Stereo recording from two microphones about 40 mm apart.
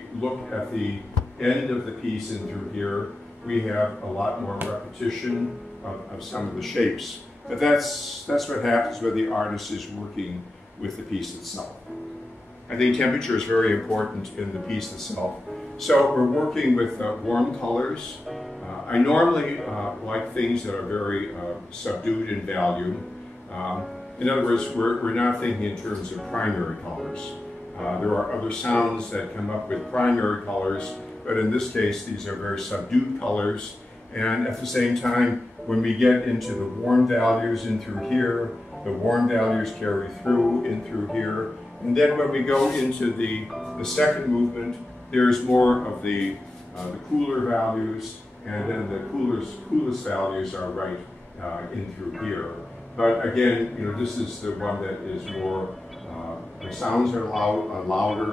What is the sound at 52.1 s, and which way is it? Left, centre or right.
Speech, centre.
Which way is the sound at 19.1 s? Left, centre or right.
Left.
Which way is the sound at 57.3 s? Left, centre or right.
Centre.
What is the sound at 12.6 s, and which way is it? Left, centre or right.
A man's voice, centre.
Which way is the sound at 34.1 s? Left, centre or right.
Centre.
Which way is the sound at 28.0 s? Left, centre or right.
Centre.